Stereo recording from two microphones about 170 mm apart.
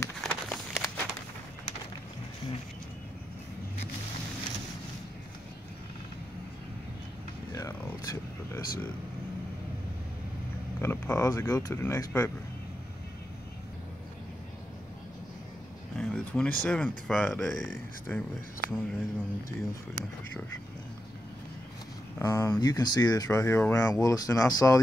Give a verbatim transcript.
Yeah, old tip, but that's it. Gonna pause and go to the next paper. And the twenty-seventh Friday, state basis two hundred on the deals for the infrastructure plan. Um, you can see this right here around Williston. I saw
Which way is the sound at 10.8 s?
15° left (ahead or behind).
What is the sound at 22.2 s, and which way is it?
Speech, 20° left (ahead or behind).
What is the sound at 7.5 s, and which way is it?
Vehicle, 20° left (ahead or behind).